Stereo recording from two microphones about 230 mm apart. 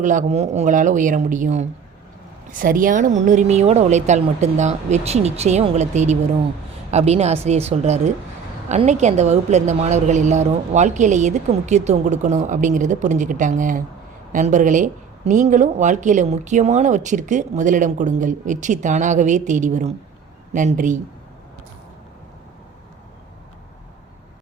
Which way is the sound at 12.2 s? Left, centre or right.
Right.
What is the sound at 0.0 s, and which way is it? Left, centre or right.
A woman's voice, right.